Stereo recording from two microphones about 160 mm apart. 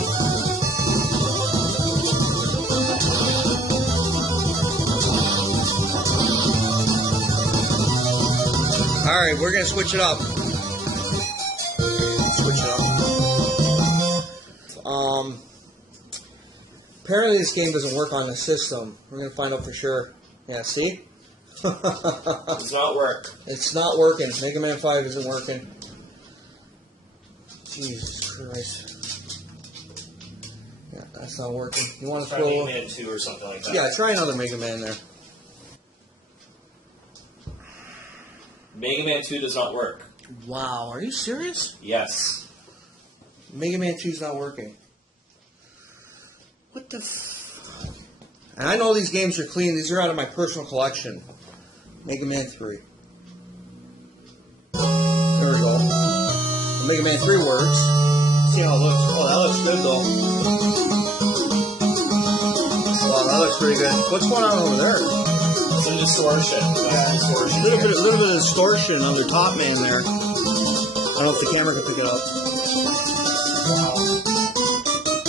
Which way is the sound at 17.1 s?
25° right (ahead or behind).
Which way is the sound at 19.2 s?
25° right (ahead or behind).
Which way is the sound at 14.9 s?
25° right (ahead or behind).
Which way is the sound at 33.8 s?
20° right (ahead or behind).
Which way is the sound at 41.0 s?
Centre (ahead or behind).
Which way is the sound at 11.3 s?
20° right (ahead or behind).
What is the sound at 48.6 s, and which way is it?
Speech, 5° right (ahead or behind).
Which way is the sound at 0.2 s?
20° right (ahead or behind).